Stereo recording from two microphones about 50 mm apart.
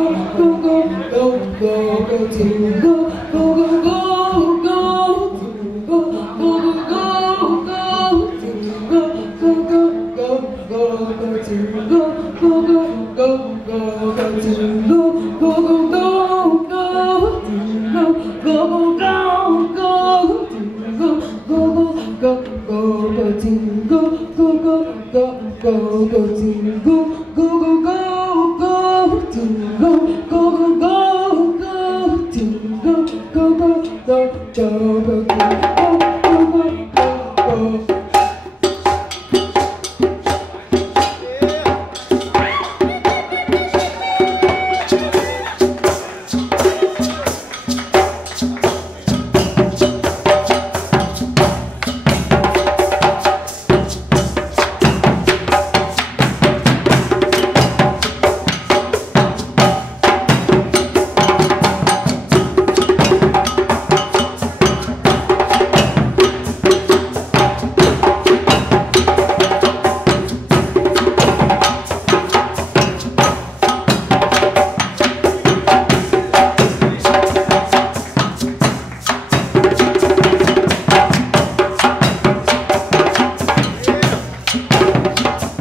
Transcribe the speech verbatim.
Go, go, go, go, go, to go, go, go, go, go, to go, go, go, go, to go, go, go, go, go, go, to go, go, go, go, go, go, to go, go, go, go, go, to go, go, go, go, go, go, go, go, go, to go, go, go, go, go, go, to go, go, go, go. To go, go, go, go, go, to go, go, go, go, go, go, go, go, go, go.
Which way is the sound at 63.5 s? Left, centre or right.
Right.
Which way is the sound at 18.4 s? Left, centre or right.
Right.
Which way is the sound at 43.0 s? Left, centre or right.
Centre.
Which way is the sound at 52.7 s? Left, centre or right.
Right.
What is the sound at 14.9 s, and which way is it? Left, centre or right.
Music, right.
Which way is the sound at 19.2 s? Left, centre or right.
Centre.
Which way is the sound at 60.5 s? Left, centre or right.
Centre.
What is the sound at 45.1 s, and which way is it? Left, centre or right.
Music, right.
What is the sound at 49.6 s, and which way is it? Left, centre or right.
Music, centre.